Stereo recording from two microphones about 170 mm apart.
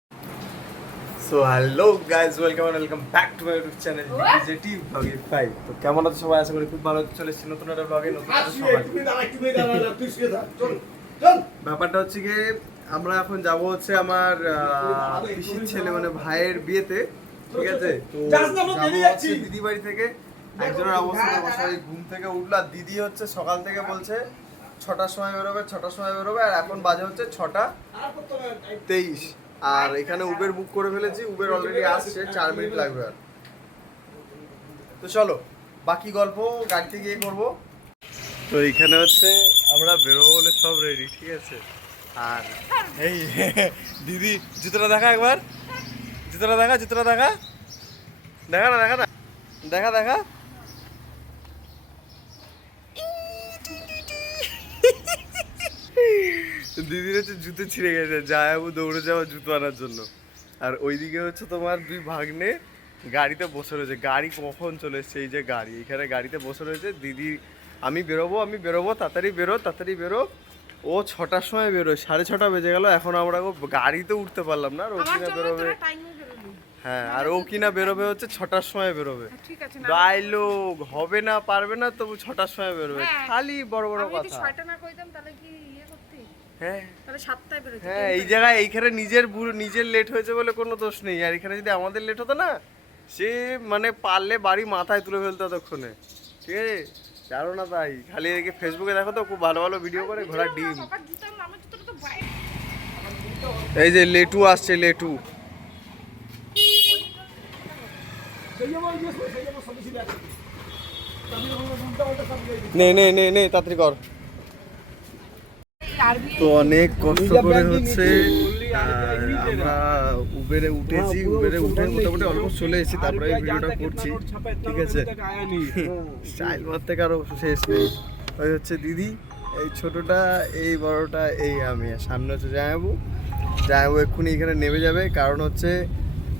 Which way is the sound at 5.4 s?
10° right (ahead or behind).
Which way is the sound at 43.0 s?
30° right (ahead or behind).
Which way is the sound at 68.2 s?
5° right (ahead or behind).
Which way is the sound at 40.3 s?
Centre (ahead or behind).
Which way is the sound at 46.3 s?
65° right (ahead or behind).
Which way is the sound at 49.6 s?
10° left (ahead or behind).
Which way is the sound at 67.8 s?
10° right (ahead or behind).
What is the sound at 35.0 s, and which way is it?
A man's voice, 5° right (ahead or behind).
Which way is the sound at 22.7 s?
20° right (ahead or behind).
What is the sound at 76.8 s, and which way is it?
Speech, 5° right (ahead or behind).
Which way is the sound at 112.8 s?
35° right (ahead or behind).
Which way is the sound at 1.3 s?
5° right (ahead or behind).